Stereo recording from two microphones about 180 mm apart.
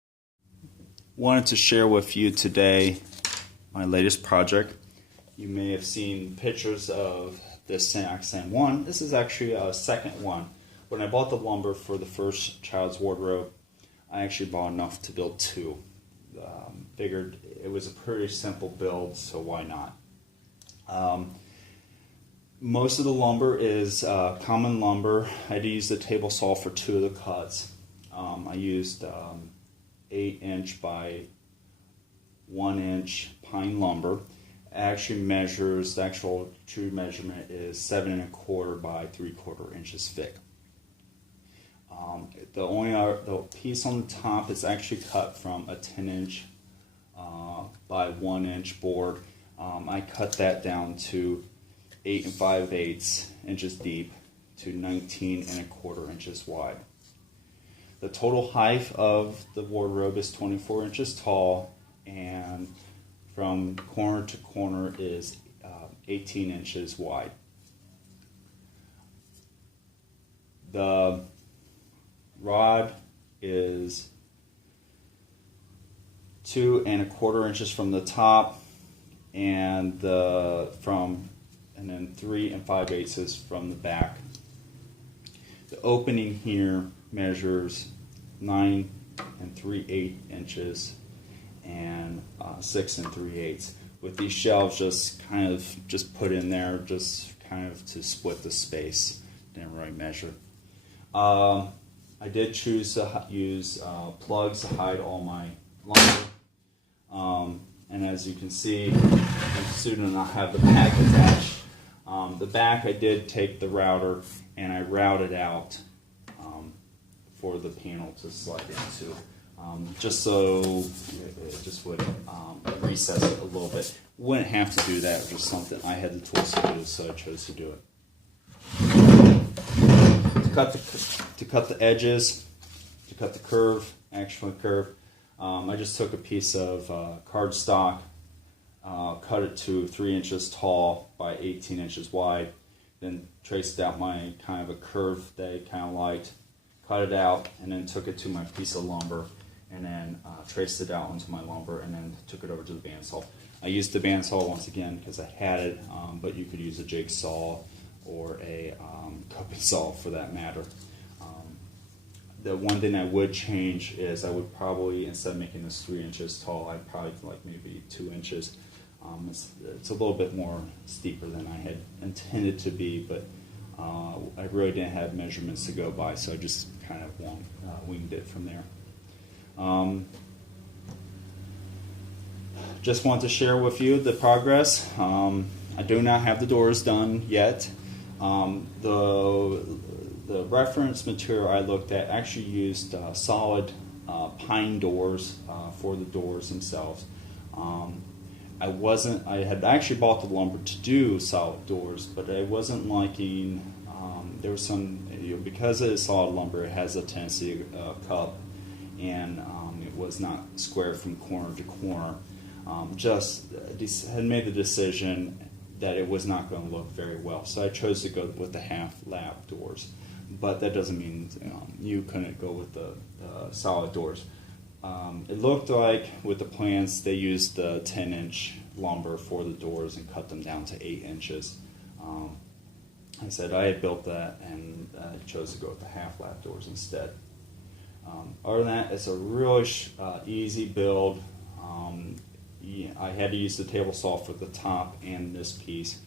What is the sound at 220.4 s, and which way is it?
Speech, 45° left (ahead or behind).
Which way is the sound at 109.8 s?
30° left (ahead or behind).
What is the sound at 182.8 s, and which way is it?
Speech, 40° left (ahead or behind).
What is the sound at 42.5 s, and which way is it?
Speech, 45° left (ahead or behind).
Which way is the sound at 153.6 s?
40° left (ahead or behind).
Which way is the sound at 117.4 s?
45° left (ahead or behind).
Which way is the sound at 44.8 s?
40° left (ahead or behind).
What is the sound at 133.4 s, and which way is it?
Speech, 40° left (ahead or behind).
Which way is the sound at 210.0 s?
45° left (ahead or behind).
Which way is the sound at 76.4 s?
40° left (ahead or behind).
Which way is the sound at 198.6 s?
45° left (ahead or behind).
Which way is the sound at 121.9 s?
30° left (ahead or behind).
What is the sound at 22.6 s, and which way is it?
Speech, 45° left (ahead or behind).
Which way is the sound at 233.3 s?
40° left (ahead or behind).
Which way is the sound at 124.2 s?
40° left (ahead or behind).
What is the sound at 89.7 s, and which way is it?
Speech, 35° left (ahead or behind).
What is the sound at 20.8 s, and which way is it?
Speech, 45° left (ahead or behind).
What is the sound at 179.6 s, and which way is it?
Speech, 40° left (ahead or behind).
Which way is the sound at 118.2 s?
30° left (ahead or behind).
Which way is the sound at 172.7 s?
40° left (ahead or behind).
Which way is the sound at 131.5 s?
45° left (ahead or behind).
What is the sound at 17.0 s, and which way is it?
Speech, 45° left (ahead or behind).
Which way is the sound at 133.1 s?
30° left (ahead or behind).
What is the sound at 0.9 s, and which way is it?
Speech, 55° left (ahead or behind).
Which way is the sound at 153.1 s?
25° left (ahead or behind).